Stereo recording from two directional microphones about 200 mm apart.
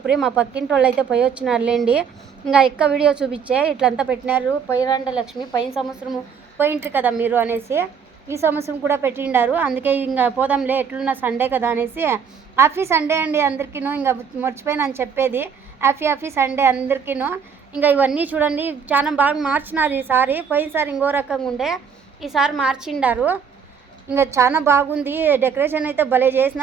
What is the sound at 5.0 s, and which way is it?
A woman's voice, 5° right (ahead or behind).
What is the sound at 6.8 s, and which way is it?
A woman's voice, 10° right (ahead or behind).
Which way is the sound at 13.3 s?
15° right (ahead or behind).